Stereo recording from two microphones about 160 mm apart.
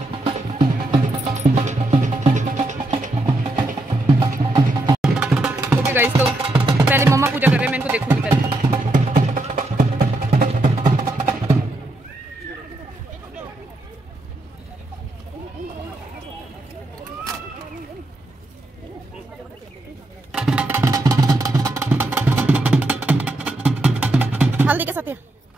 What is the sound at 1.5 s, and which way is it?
Music, 40° right (ahead or behind).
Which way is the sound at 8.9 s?
55° right (ahead or behind).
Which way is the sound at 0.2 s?
30° right (ahead or behind).